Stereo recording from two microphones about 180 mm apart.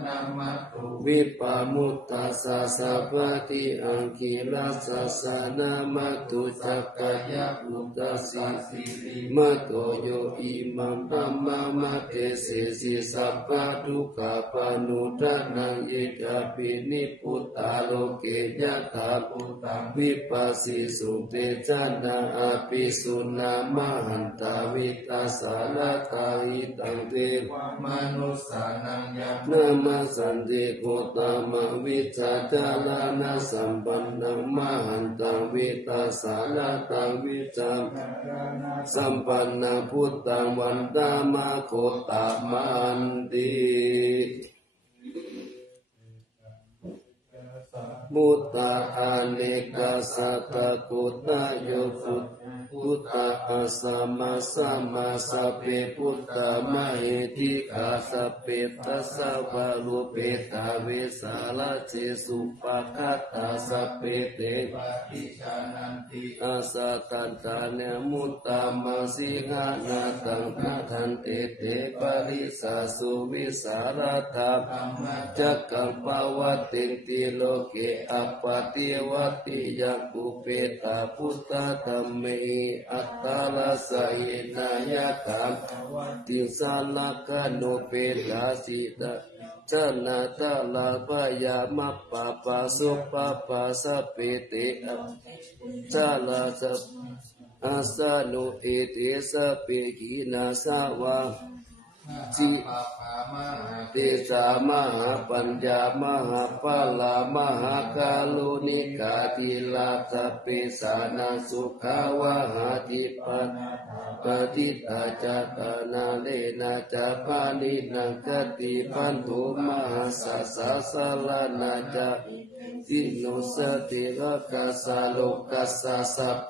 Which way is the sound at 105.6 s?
15° right (ahead or behind).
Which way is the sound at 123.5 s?
15° right (ahead or behind).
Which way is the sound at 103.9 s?
15° right (ahead or behind).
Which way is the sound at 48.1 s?
15° right (ahead or behind).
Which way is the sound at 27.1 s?
15° right (ahead or behind).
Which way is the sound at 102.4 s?
20° right (ahead or behind).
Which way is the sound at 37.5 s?
15° right (ahead or behind).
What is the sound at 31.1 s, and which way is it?
Mantra, 15° right (ahead or behind).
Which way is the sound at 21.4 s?
15° right (ahead or behind).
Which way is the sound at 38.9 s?
15° right (ahead or behind).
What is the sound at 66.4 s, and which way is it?
Mantra, 15° right (ahead or behind).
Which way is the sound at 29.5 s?
15° right (ahead or behind).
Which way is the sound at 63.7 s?
15° right (ahead or behind).